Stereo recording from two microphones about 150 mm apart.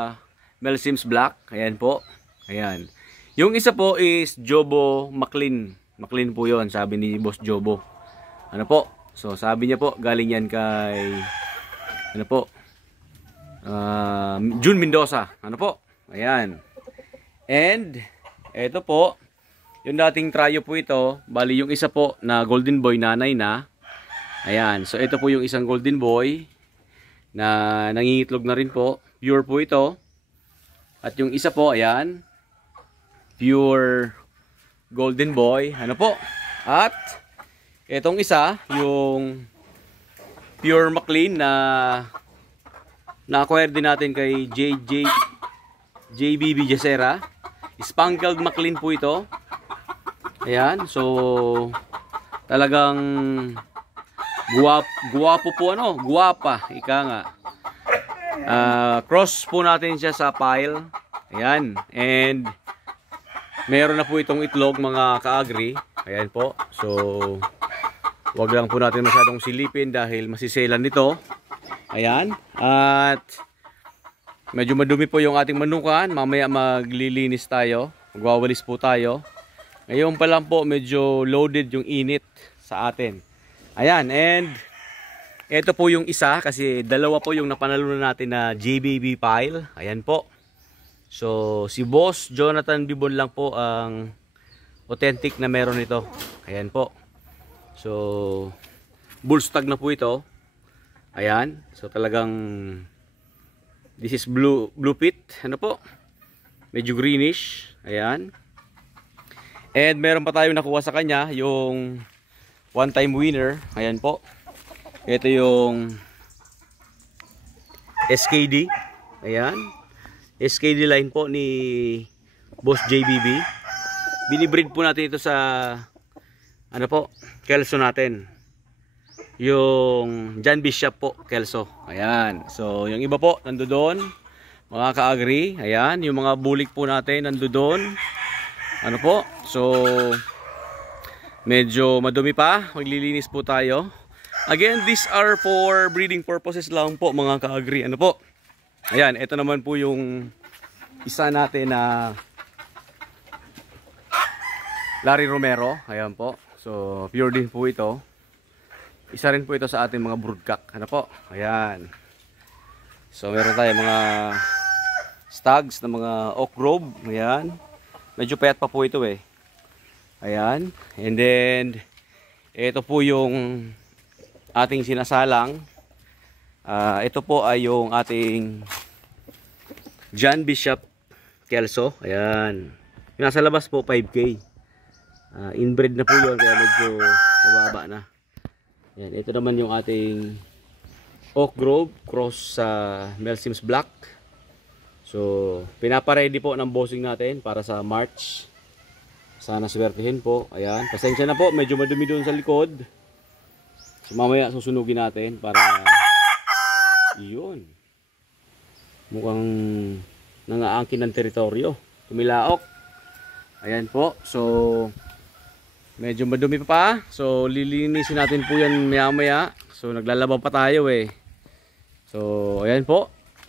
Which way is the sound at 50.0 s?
15° left (ahead or behind).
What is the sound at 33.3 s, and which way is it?
Speech, centre (ahead or behind).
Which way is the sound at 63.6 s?
Centre (ahead or behind).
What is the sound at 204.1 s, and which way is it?
Speech, 50° left (ahead or behind).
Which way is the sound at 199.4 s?
35° left (ahead or behind).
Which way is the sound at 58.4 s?
5° left (ahead or behind).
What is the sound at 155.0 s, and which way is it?
Speech, 10° right (ahead or behind).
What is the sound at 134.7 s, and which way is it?
Speech, centre (ahead or behind).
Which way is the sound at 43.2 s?
Centre (ahead or behind).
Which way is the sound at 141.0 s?
5° left (ahead or behind).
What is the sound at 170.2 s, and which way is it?
Speech, 15° left (ahead or behind).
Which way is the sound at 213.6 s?
15° left (ahead or behind).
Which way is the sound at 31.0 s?
Centre (ahead or behind).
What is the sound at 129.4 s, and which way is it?
Speech, centre (ahead or behind).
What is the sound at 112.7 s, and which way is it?
Speech, centre (ahead or behind).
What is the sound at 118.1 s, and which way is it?
Speech, 15° right (ahead or behind).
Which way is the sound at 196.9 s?
40° left (ahead or behind).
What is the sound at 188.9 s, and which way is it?
Speech, 50° left (ahead or behind).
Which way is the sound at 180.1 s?
5° left (ahead or behind).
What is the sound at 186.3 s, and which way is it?
Chicken, 90° left.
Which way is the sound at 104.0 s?
Centre (ahead or behind).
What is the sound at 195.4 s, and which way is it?
Speech, 25° left (ahead or behind).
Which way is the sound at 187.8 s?
Centre (ahead or behind).